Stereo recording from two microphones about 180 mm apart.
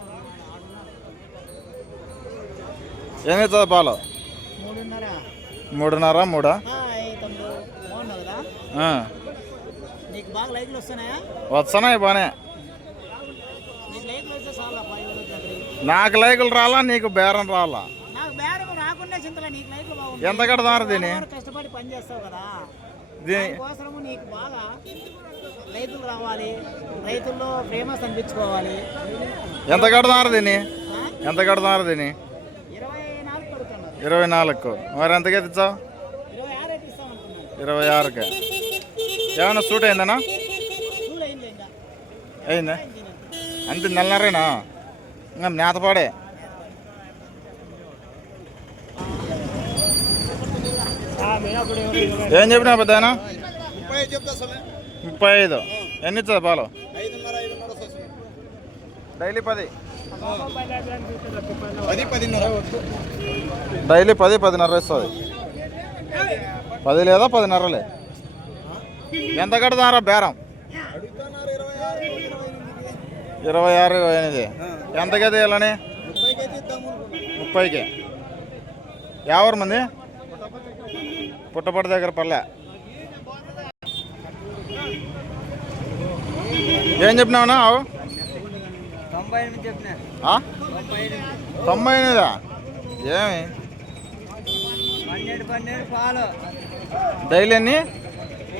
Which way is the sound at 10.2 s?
90° left.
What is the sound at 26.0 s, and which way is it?
A man's voice, 15° left (ahead or behind).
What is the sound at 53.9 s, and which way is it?
A man's voice, 80° left.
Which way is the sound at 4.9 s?
40° left (ahead or behind).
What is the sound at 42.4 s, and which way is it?
Speech, 15° left (ahead or behind).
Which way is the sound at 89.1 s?
60° left (ahead or behind).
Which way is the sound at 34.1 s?
10° left (ahead or behind).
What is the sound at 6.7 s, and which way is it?
Music, 75° left (ahead or behind).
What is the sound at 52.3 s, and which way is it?
Speech, 15° left (ahead or behind).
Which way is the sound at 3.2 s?
5° left (ahead or behind).